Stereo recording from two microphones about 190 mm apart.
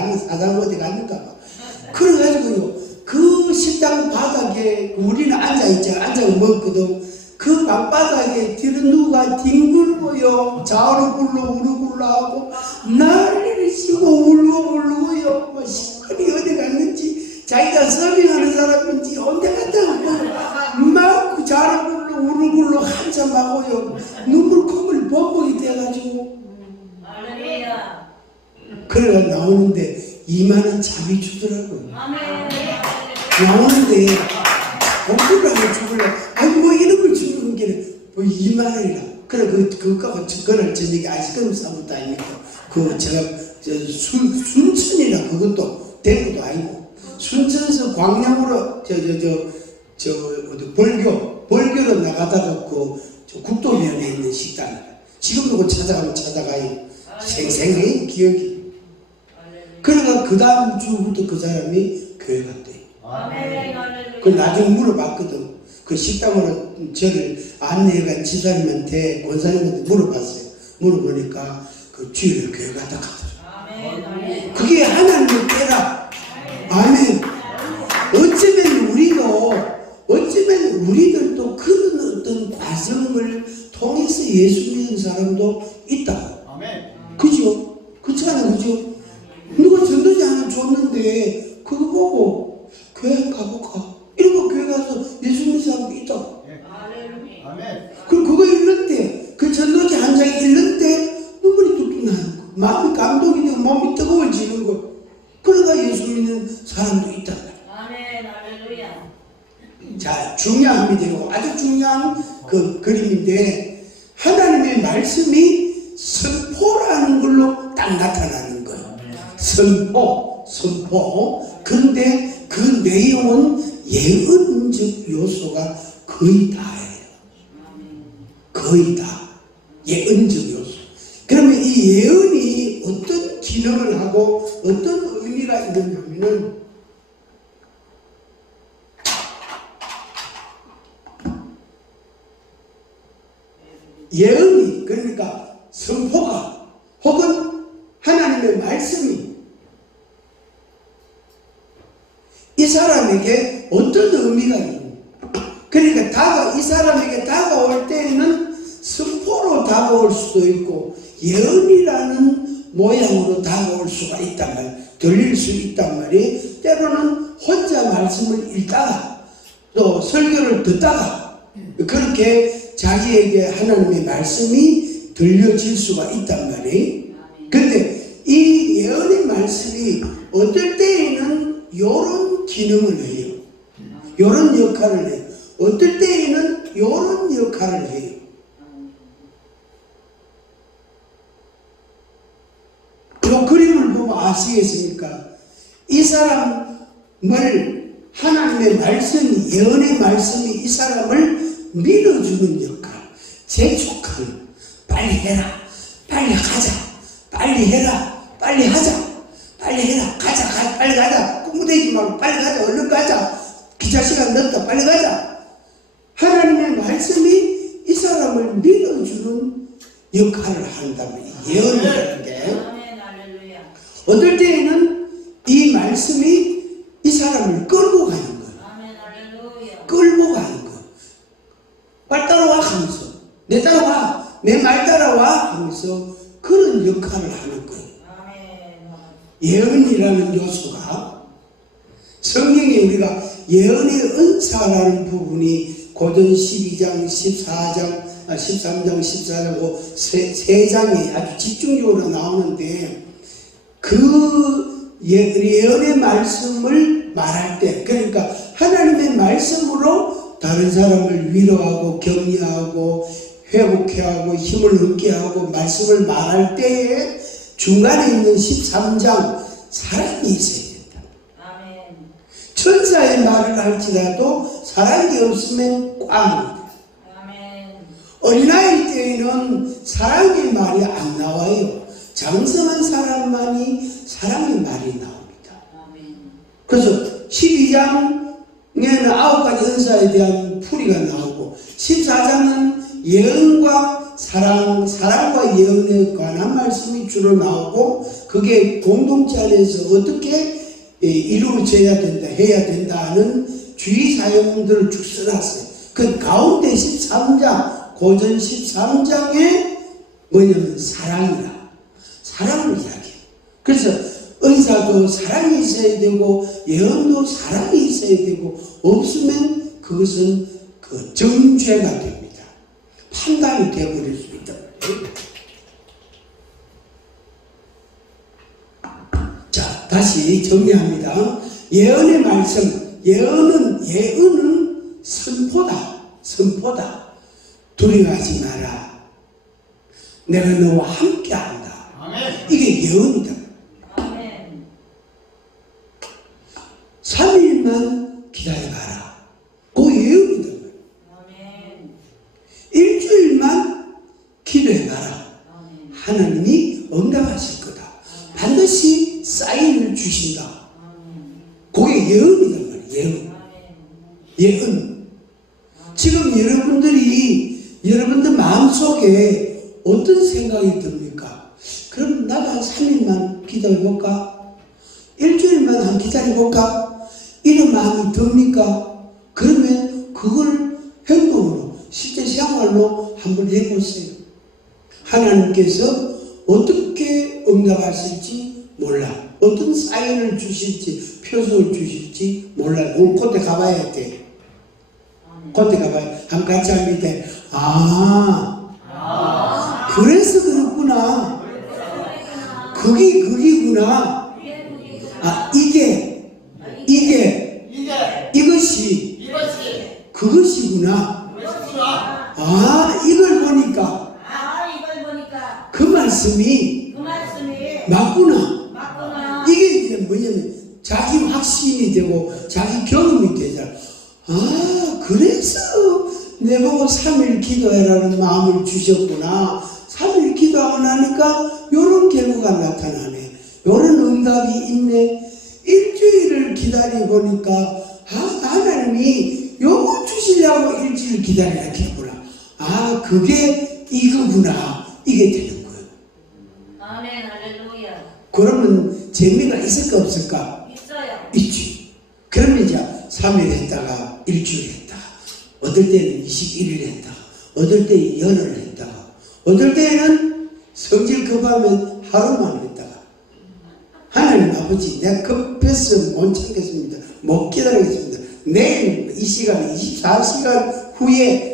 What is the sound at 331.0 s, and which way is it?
A man's voice, 55° right (ahead or behind).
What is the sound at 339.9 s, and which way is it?
Speech, 55° right (ahead or behind).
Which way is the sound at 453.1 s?
55° right (ahead or behind).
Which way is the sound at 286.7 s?
55° right (ahead or behind).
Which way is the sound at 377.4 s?
55° right (ahead or behind).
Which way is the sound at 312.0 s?
55° right (ahead or behind).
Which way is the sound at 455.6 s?
55° right (ahead or behind).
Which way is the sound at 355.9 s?
55° right (ahead or behind).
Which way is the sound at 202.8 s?
55° right (ahead or behind).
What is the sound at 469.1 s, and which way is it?
A man's voice, 55° right (ahead or behind).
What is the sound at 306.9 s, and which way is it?
Speech, 55° right (ahead or behind).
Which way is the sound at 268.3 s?
55° right (ahead or behind).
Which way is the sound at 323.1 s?
55° right (ahead or behind).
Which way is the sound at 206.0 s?
55° right (ahead or behind).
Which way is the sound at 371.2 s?
55° right (ahead or behind).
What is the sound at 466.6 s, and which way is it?
A man's voice, 55° right (ahead or behind).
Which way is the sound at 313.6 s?
55° right (ahead or behind).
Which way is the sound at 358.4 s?
55° right (ahead or behind).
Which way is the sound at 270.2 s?
55° right (ahead or behind).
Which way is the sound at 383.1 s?
55° right (ahead or behind).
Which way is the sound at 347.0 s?
55° right (ahead or behind).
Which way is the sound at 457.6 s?
55° right (ahead or behind).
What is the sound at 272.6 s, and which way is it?
A woman's voice, 55° right (ahead or behind).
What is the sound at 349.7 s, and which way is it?
Cough, 55° right (ahead or behind).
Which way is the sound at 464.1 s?
55° right (ahead or behind).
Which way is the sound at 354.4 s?
55° right (ahead or behind).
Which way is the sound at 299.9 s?
55° right (ahead or behind).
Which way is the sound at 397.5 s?
55° right (ahead or behind).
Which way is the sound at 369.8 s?
55° right (ahead or behind).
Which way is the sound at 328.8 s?
55° right (ahead or behind).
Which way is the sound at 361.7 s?
55° right (ahead or behind).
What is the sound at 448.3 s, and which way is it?
A man's voice, 55° right (ahead or behind).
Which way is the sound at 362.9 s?
55° right (ahead or behind).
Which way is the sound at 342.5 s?
55° right (ahead or behind).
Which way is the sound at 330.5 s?
55° right (ahead or behind).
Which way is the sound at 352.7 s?
55° right (ahead or behind).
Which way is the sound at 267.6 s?
55° right (ahead or behind).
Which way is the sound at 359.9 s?
55° right (ahead or behind).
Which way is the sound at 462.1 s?
55° right (ahead or behind).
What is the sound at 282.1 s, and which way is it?
Music, 55° right (ahead or behind).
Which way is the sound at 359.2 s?
55° right (ahead or behind).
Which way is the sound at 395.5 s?
55° right (ahead or behind).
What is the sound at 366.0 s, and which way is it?
Music, 55° right (ahead or behind).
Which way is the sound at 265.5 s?
55° right (ahead or behind).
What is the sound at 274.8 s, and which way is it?
Music, 55° right (ahead or behind).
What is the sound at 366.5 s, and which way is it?
Speech, 55° right (ahead or behind).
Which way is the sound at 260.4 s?
55° right (ahead or behind).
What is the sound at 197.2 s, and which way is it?
A man's voice, 55° right (ahead or behind).